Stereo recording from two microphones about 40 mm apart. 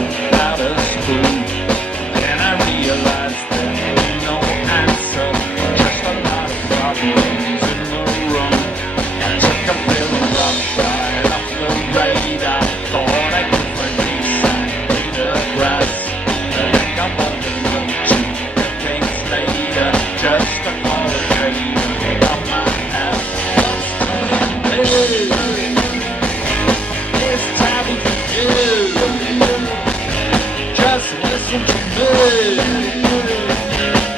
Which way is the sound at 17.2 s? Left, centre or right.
Left.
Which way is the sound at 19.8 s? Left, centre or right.
Left.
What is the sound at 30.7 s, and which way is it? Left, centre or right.
Music, left.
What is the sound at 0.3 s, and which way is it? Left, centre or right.
Music, left.